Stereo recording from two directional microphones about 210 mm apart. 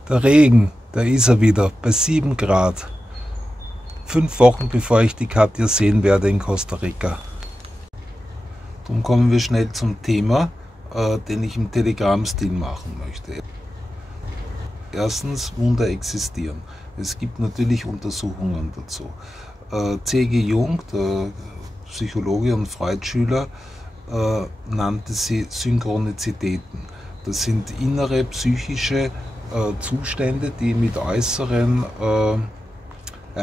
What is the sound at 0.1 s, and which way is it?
Speech, 5° right (ahead or behind).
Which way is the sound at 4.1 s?
5° right (ahead or behind).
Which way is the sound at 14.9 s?
Centre (ahead or behind).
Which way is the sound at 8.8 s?
Centre (ahead or behind).